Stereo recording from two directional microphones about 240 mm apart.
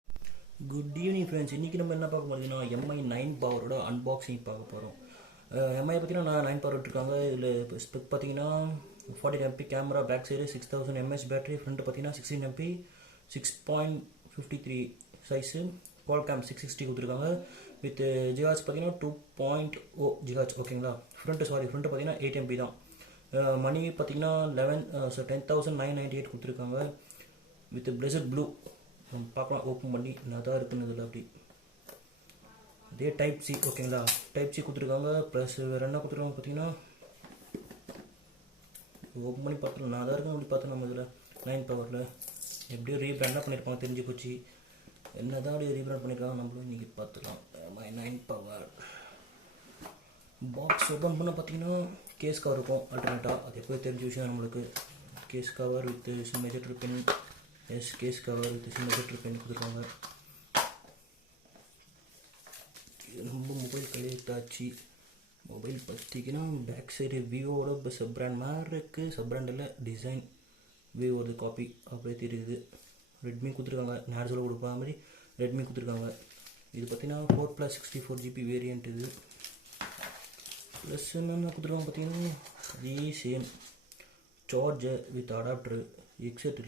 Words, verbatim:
Good evening friends. இன்றைக்கி நம்ம என்ன பார்க்க போகிறதுன்னா எம்ஐ நைன் பவரோட அன்பாக்சிங் பார்க்க போகிறோம். எம்ஐ பார்த்தீங்கன்னா நான் நைன் பவர் விட்டுருக்காங்க. இதில் ஸ்பெக் பார்த்தீங்கன்னா forty MB camera, back side six thousand mAh battery, front பார்த்தீங்கன்னா sixteen MP six point fifty three size, Qualcomm six sixty கொடுத்துருக்காங்க. வித் ஜிஹாச் பார்த்தீங்கன்னா டூ பாயிண்ட் ஓ ஜிஹாச் ஓகேங்களா. ஃப்ரண்ட்டு சாரி ஃப்ரண்ட்டு பார்த்தீங்கன்னா எயிட் எம்பி தான். மணி பார்த்தீங்கன்னா eleven so ten thousand nine ninety eight கொடுத்துருக்காங்க. With பிளெசர் blue நம்ம பார்க்கலாம் ஓப்பன் பண்ணி நான் தான் இருக்குன்னு இதில் அப்படி இதே டைப் சி ஓகேங்களா. டைப் சி கொடுத்துருக்காங்க. ப்ளஸ் வேறு என்ன கொடுத்துருக்காங்க பார்த்தீங்கன்னா ஓப்பன் பண்ணி பார்த்துக்கலாம் நான் தான் இருக்குன்னு அப்படி பார்த்தேன். நம்ம இதில் நைன் பவரில் எப்படியும் ரீபிராண்டாக பண்ணியிருப்பாங்க தெரிஞ்சு போச்சு. என்ன தான் அப்படி ரீபிராண்ட் பண்ணியிருக்காங்க நம்மளும் இன்றைக்கி பார்த்துக்கலாம். My nine power box open பண்ண பார்த்தீங்கன்னா கேஸ் கவர் இருக்கும் அல்டர்னேட்டாக. அது எப்போ தெரிஞ்ச விஷயம் நம்மளுக்கு. Case cover with signature bin, S case cover with signature பின் கொடுத்துருக்காங்க. நம்ம மொபைல் கையெழுத்தாச்சு. மொபைல் பார்த்திங்கன்னா பேக் சைடு விவோட இப்போ சப் பிராண்ட் மாதிரி இருக்குது. சப் பிராண்டில் டிசைன் விவோட காப்பி அப்படியே தெரியுது. ரெட்மி கொடுத்துருக்காங்க. நேர்ஸில் கொடுப்பாங்க மாதிரி ரெட்மி கொடுத்துருக்காங்க. இது பார்த்தீங்கன்னா four plus sixty four GB variant. இது ப்ளஸ் என்னென்ன கொடுத்துருக்காங்க பார்த்தீங்கன்னா இதே சேம் சார்ஜர் வித் அடாப்டரு, எக்ஸெட்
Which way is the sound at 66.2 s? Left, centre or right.
Right.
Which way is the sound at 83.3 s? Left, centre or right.
Right.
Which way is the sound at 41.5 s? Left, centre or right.
Right.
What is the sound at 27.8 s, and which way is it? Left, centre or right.
Speech, right.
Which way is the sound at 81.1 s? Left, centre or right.
Right.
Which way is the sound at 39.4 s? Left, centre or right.
Right.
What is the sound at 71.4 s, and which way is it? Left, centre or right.
Speech, right.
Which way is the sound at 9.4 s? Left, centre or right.
Right.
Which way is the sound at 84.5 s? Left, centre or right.
Right.